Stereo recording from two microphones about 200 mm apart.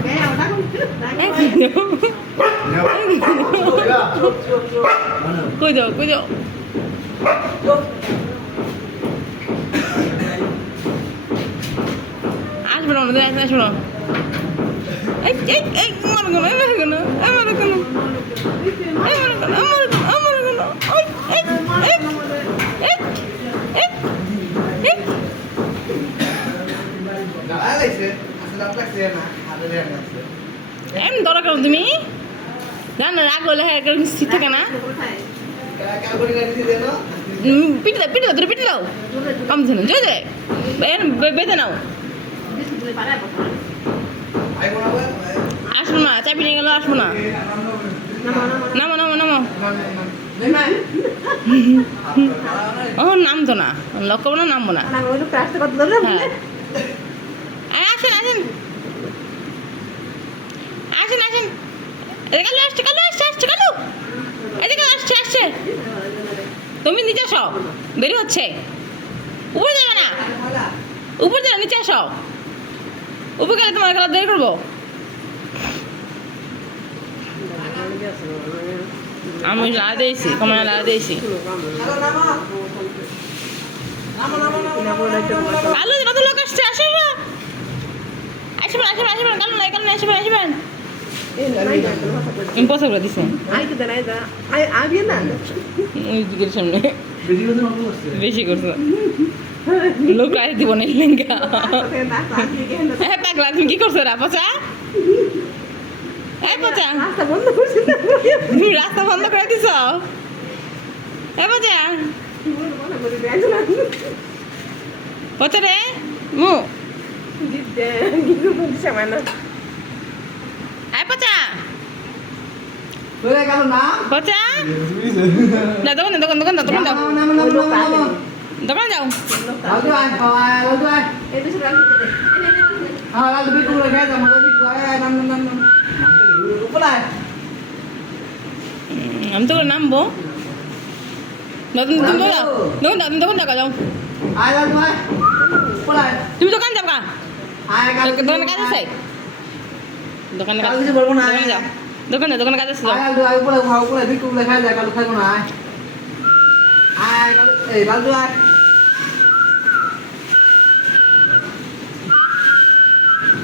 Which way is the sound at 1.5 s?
40° right (ahead or behind).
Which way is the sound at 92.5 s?
35° right (ahead or behind).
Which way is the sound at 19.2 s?
45° right (ahead or behind).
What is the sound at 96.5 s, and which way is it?
A woman's voice, 30° right (ahead or behind).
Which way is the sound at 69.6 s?
40° right (ahead or behind).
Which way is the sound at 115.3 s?
40° right (ahead or behind).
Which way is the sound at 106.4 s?
35° right (ahead or behind).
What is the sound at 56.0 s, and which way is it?
Speech, 35° right (ahead or behind).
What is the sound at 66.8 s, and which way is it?
Speech, 45° right (ahead or behind).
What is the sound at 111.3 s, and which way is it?
A woman's voice, 40° right (ahead or behind).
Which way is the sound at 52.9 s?
40° right (ahead or behind).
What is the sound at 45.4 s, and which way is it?
A woman's voice, 35° right (ahead or behind).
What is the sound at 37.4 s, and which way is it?
A woman's voice, 45° right (ahead or behind).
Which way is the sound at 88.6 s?
30° right (ahead or behind).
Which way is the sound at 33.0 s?
40° right (ahead or behind).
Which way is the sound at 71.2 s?
45° right (ahead or behind).